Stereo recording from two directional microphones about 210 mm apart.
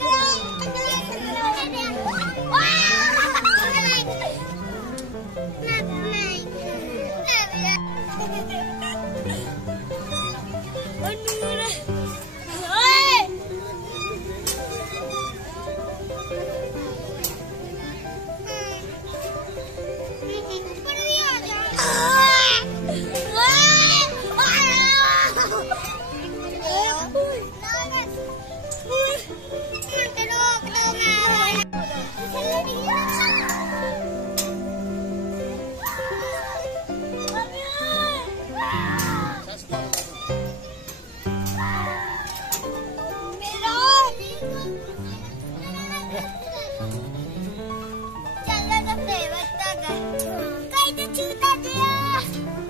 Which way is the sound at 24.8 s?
50° right (ahead or behind).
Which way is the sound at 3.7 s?
40° left (ahead or behind).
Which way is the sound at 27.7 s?
25° left (ahead or behind).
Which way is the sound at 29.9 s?
35° right (ahead or behind).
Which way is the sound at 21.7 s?
Centre (ahead or behind).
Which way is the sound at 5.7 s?
50° left (ahead or behind).